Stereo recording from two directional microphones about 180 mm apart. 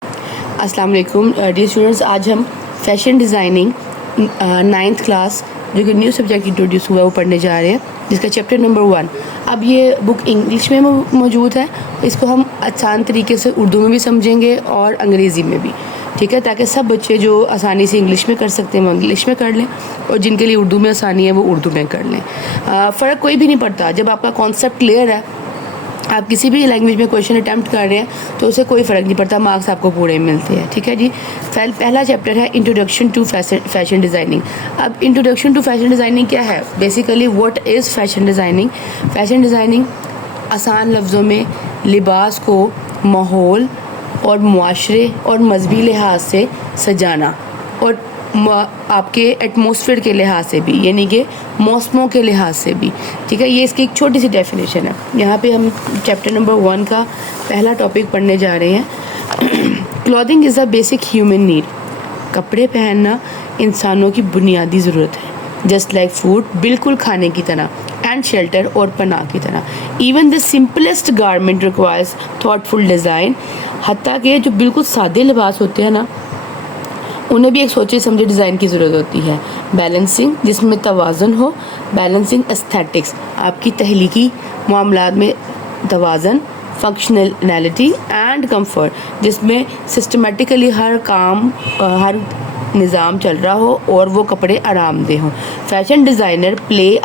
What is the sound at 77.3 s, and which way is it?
Speech, 30° left (ahead or behind).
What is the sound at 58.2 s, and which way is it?
Speech, 40° left (ahead or behind).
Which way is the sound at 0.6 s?
40° left (ahead or behind).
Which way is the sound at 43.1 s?
45° left (ahead or behind).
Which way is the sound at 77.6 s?
30° left (ahead or behind).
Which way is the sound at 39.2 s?
45° left (ahead or behind).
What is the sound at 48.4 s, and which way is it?
Speech, 50° left (ahead or behind).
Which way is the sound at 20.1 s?
50° left (ahead or behind).